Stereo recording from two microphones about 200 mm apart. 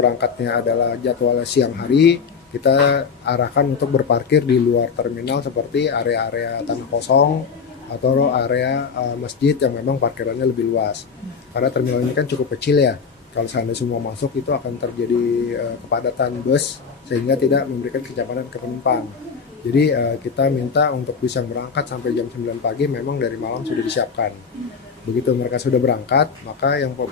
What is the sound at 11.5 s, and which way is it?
Speech, 55° left (ahead or behind).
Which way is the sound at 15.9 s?
60° left (ahead or behind).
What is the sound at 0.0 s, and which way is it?
Speech, 55° left (ahead or behind).